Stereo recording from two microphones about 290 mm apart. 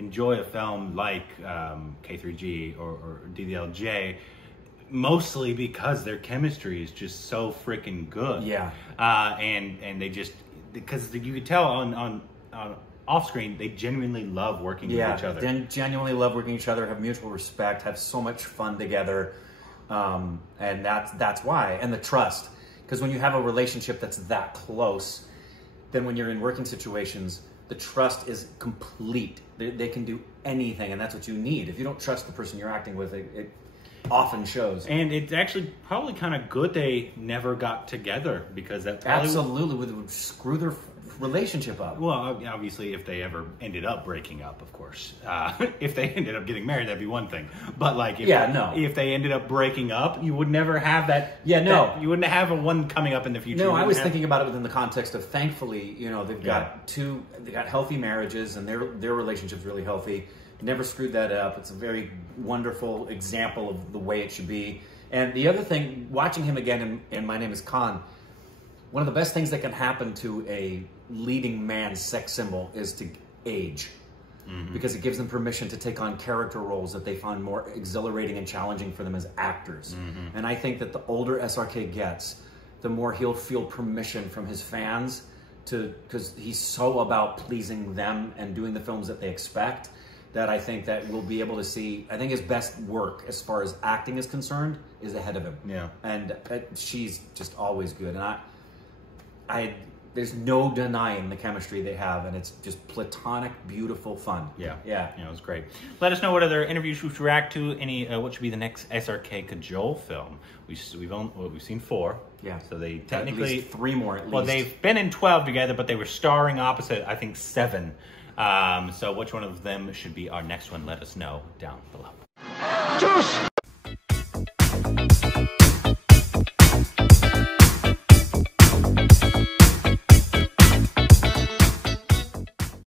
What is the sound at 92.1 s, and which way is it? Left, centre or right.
A man's voice, centre.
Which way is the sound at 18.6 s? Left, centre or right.
Centre.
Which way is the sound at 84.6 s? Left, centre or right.
Centre.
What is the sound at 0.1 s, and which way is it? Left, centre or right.
Speech, centre.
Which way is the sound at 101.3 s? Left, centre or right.
Centre.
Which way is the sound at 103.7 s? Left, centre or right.
Centre.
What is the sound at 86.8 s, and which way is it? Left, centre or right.
Speech, centre.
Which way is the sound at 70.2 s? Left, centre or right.
Centre.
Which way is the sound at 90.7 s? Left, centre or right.
Centre.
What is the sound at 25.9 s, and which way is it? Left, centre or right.
A man's voice, centre.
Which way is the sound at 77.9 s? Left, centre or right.
Centre.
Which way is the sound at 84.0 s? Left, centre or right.
Centre.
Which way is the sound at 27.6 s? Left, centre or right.
Centre.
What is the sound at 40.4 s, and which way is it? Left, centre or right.
A man's voice, centre.